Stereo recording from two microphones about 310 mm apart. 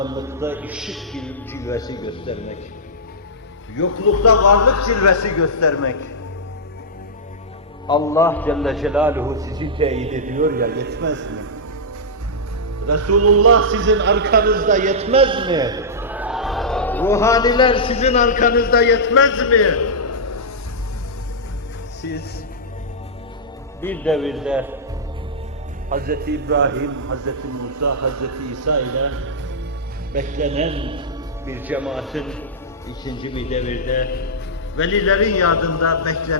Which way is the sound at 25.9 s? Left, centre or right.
Right.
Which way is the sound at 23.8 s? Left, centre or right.
Centre.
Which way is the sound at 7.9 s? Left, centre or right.
Centre.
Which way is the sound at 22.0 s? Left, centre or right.
Left.